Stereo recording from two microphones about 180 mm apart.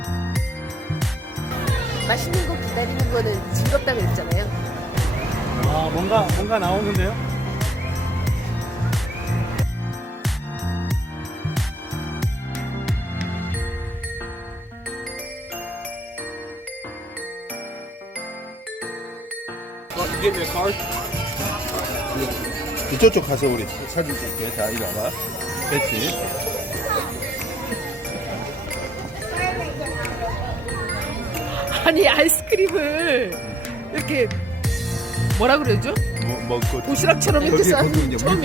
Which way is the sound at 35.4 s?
10° right (ahead or behind).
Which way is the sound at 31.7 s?
10° right (ahead or behind).